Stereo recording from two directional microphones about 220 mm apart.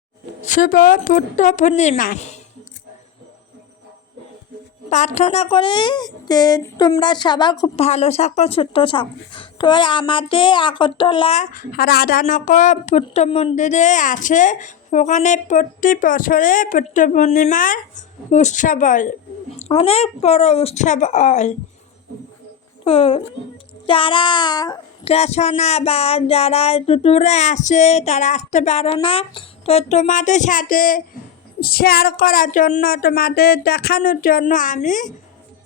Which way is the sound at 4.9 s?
30° left (ahead or behind).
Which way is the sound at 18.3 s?
30° left (ahead or behind).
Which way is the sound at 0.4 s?
35° left (ahead or behind).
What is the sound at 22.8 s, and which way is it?
A woman's voice, 25° left (ahead or behind).